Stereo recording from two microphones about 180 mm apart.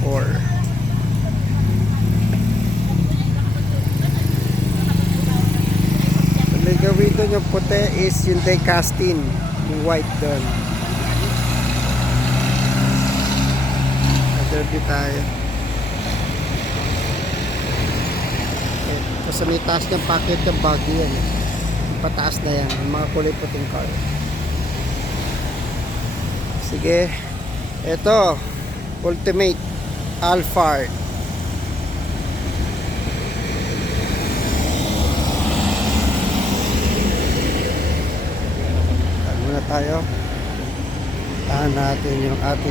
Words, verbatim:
four. May gawin doon yung puti is yung die casting, yung white doon. Derby tayo. Okay. Kasi may taas ng packet ng bagyo yan. Pataas na yan. Yung mga kulay puting car. Sige. Ito. Ultimate Alphard. Tayo. Tahan natin yung ating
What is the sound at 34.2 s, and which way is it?
Vehicle, 55° left (ahead or behind).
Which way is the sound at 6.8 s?
10° left (ahead or behind).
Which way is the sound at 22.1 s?
30° right (ahead or behind).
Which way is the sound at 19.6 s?
25° right (ahead or behind).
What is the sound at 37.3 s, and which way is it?
Vehicle, 55° right (ahead or behind).